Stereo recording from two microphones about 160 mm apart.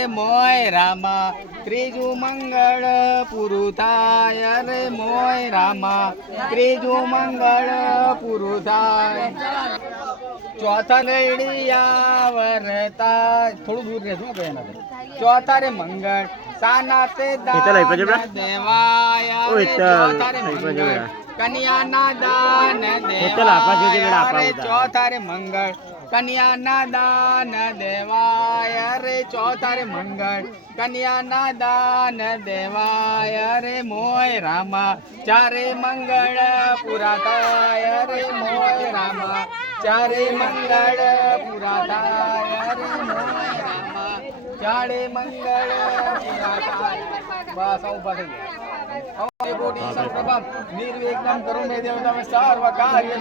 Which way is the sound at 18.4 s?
30° left (ahead or behind).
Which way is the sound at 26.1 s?
35° left (ahead or behind).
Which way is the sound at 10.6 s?
35° left (ahead or behind).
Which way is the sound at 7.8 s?
25° left (ahead or behind).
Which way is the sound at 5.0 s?
40° left (ahead or behind).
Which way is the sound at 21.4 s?
30° left (ahead or behind).